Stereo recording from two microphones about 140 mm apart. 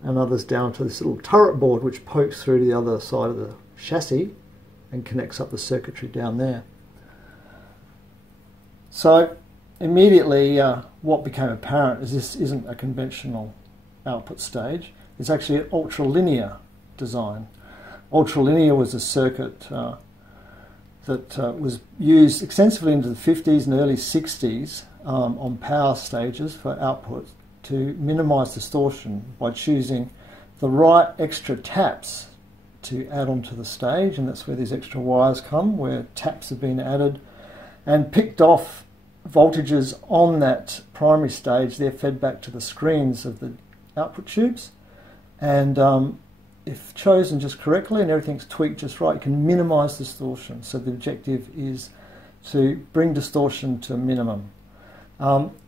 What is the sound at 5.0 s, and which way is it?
Speech, 10° right (ahead or behind).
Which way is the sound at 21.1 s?
20° right (ahead or behind).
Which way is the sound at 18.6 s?
20° right (ahead or behind).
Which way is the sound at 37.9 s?
15° right (ahead or behind).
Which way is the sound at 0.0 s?
5° right (ahead or behind).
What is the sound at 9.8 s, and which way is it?
Speech, 20° right (ahead or behind).